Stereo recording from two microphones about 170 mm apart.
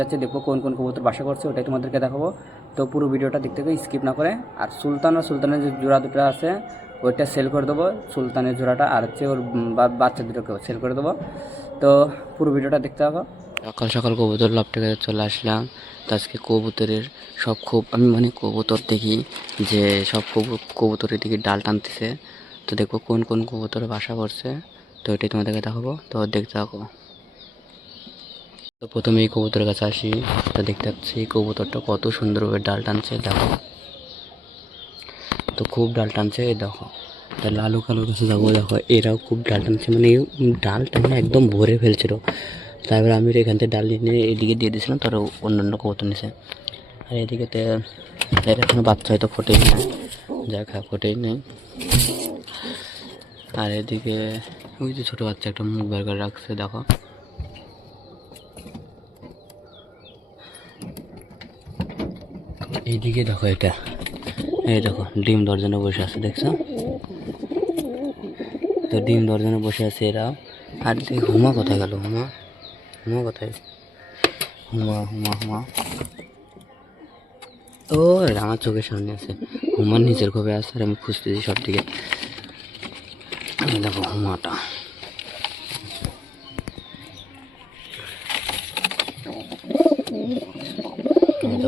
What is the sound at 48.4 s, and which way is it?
Speech, 10° right (ahead or behind).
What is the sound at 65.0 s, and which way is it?
Speech, centre (ahead or behind).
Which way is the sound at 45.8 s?
Centre (ahead or behind).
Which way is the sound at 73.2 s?
10° left (ahead or behind).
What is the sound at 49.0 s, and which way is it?
Speech, 25° right (ahead or behind).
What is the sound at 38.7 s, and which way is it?
Speech, 20° right (ahead or behind).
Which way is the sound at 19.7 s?
15° right (ahead or behind).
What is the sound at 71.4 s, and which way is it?
Speech, 15° left (ahead or behind).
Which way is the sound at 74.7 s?
15° left (ahead or behind).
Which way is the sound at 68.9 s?
Centre (ahead or behind).